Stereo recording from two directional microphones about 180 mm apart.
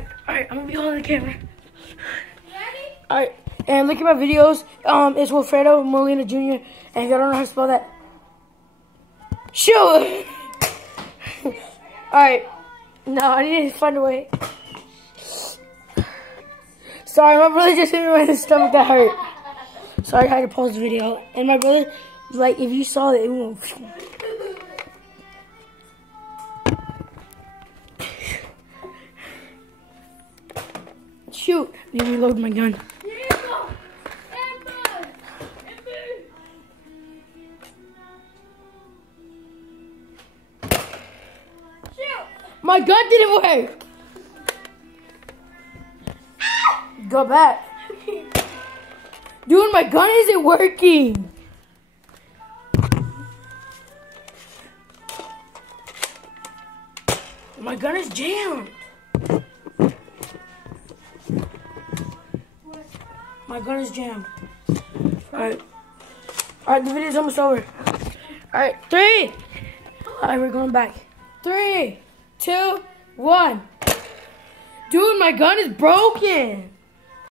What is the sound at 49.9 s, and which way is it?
A woman's voice, 25° left (ahead or behind).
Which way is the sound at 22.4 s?
25° right (ahead or behind).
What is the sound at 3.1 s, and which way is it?
Speech, 30° right (ahead or behind).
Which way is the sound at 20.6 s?
35° right (ahead or behind).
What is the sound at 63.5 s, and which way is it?
A woman's voice, 10° left (ahead or behind).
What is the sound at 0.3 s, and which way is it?
Speech, 40° right (ahead or behind).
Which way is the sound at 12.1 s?
Centre (ahead or behind).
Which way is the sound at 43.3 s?
30° right (ahead or behind).